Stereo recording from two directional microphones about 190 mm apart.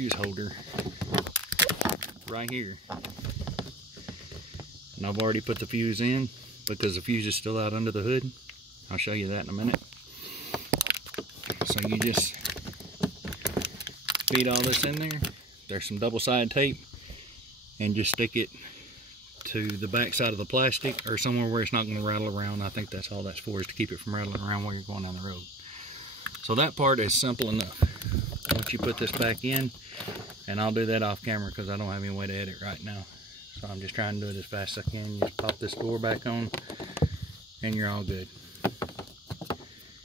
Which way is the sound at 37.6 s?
25° right (ahead or behind).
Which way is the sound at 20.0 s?
40° right (ahead or behind).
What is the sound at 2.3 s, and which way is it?
Speech, 35° right (ahead or behind).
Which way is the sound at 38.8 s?
15° left (ahead or behind).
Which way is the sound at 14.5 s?
30° right (ahead or behind).